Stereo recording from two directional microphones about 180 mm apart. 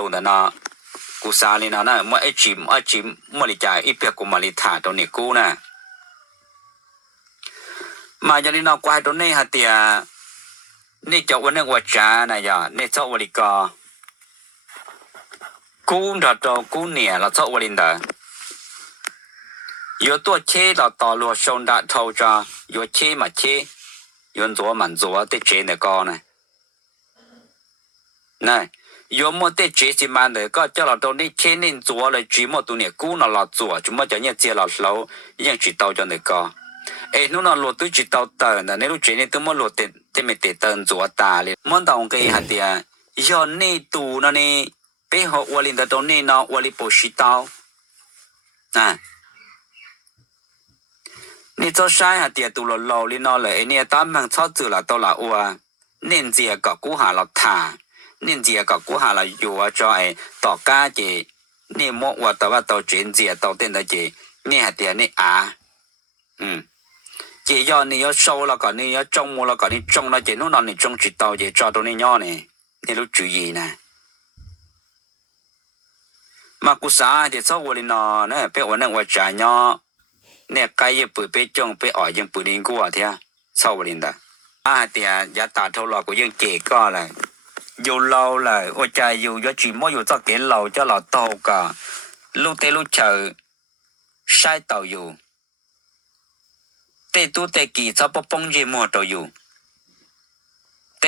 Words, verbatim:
的那古啥哩呢？那么一集一集么哩在一边古么哩塔ตัวนี้กูนะมาจากนี้เราควายตัวนี้ฮะเตียนี่จะวันนึกว่าจ้านะยานี่เจ้าวันนี้ก็กูเราตัวกูเนี่ยเราเจ้าวันนี้เด้อ有多车到道路上的头上有车嘛车有左蛮左的车那个呢那有么的车是蛮的个叫了到你车你左了只么多年古那了左就么叫你接了手样去到着那个哎侬那路都去到的那那路车你都么路的对没得灯左大的么当个下的要你度那呢背后我领的到你呢我里不知道啊你做晒下跌到落路你攞嚟，你單問操作啦到啦話，你只個估下落塔，你只個估下啦要啊做誒大家嘅，你莫話到話到轉只到點到嘅，你係點你啊，嗯，只要你要收啦個，你要種冇啦個，你種啦嘅，นู่น你種住到嘅，做到你樣呢，你都注意呢。嘛估啥嘅做我哋攞呢，俾我呢我賺咗。เนี่ยไก่ยังปืนไปจงไปอ่อยยังปืนลิงกูอ่ะเทียเศร้าลินดาอ่าเทียยาตาเท่าเราก็ยังเก๋ก็เลยอยู่เราเลยว่าใจอยู่ยจีมั่วอยู่ต้องเก๋เราจะเราโตก็ลูกเตลูกเฉยใช้เต่าอยู่เตตู้เตกี่ชอบปงยีมัวเต่าอยู่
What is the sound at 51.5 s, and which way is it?
Speech, 15° left (ahead or behind).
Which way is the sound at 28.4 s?
10° left (ahead or behind).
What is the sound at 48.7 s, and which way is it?
Speech, 15° left (ahead or behind).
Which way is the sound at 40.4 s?
15° left (ahead or behind).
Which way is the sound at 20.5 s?
10° left (ahead or behind).